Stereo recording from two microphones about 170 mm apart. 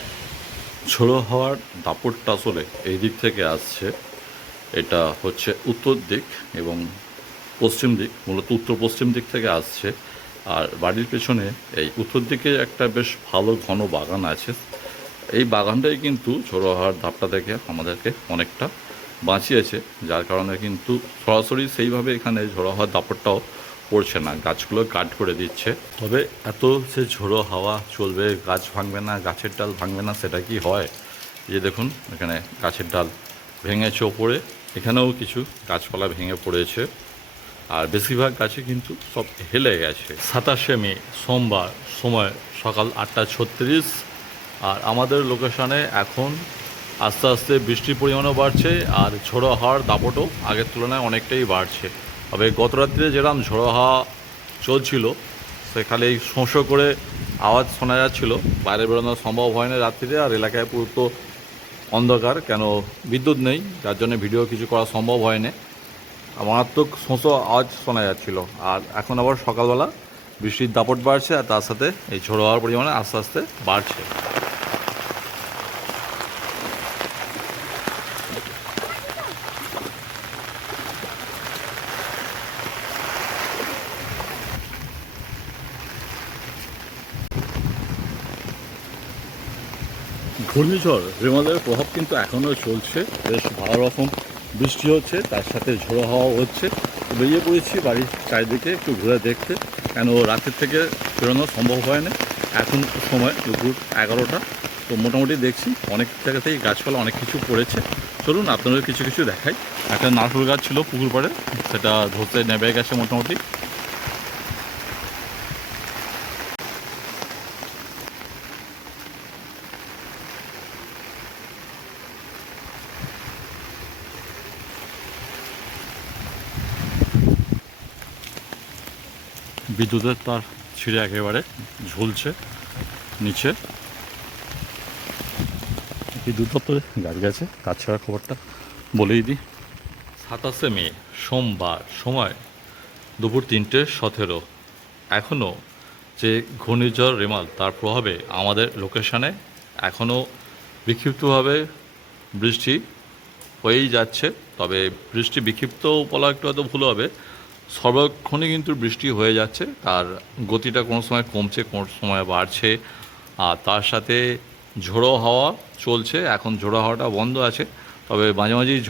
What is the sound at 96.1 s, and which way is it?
Speech, 15° right (ahead or behind).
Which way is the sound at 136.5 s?
25° left (ahead or behind).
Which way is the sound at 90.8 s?
10° left (ahead or behind).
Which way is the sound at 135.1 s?
60° left (ahead or behind).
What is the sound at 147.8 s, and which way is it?
A man's voice, 5° left (ahead or behind).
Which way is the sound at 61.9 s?
15° left (ahead or behind).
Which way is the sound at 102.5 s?
10° left (ahead or behind).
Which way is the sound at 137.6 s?
10° left (ahead or behind).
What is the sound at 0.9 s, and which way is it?
Speech, 15° left (ahead or behind).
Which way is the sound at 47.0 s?
5° left (ahead or behind).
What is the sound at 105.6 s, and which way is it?
Speech, 15° left (ahead or behind).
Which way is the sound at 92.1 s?
10° left (ahead or behind).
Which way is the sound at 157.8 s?
25° left (ahead or behind).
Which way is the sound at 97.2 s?
10° left (ahead or behind).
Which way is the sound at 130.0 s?
Centre (ahead or behind).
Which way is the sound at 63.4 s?
Centre (ahead or behind).